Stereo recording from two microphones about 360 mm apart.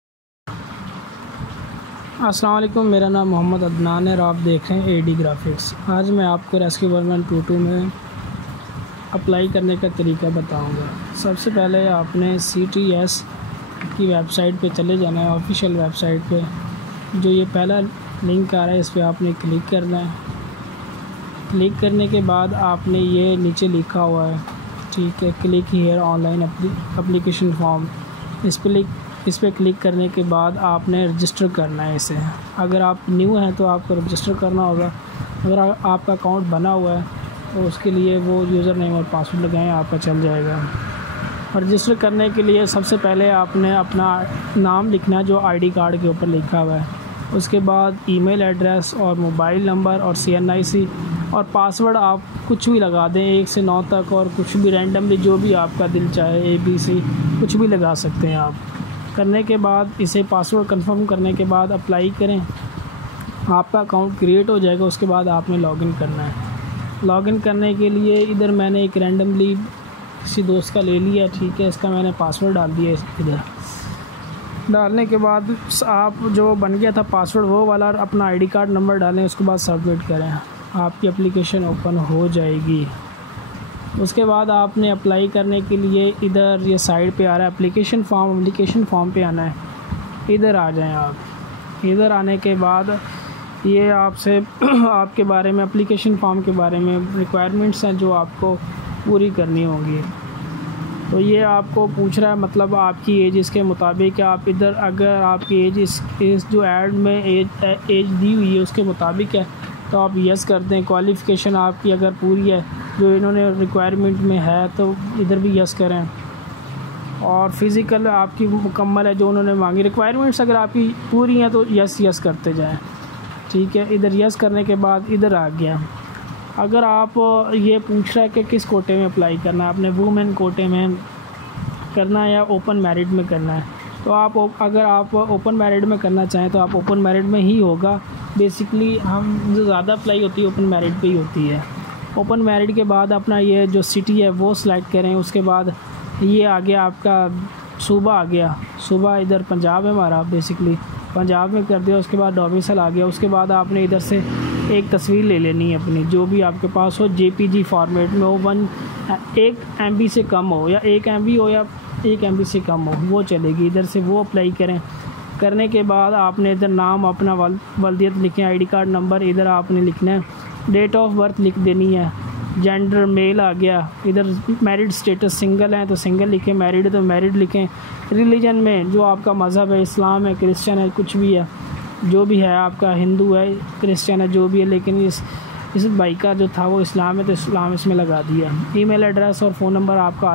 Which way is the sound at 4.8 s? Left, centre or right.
Left.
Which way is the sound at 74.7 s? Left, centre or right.
Left.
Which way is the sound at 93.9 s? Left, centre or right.
Left.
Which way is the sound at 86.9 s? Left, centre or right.
Left.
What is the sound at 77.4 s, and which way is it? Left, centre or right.
Speech, left.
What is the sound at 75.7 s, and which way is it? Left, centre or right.
Speech, left.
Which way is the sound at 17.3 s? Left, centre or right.
Left.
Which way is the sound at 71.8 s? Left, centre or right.
Left.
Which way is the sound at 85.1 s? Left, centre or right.
Left.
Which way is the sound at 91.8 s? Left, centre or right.
Left.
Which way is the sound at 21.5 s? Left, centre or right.
Left.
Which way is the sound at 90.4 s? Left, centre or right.
Left.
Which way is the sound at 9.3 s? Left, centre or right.
Left.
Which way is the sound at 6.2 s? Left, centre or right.
Left.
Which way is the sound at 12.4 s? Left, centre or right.
Centre.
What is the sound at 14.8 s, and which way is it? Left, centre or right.
Speech, left.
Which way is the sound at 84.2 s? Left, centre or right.
Left.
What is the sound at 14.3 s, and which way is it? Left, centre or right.
Speech, centre.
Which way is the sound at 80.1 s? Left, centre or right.
Left.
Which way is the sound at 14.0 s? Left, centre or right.
Left.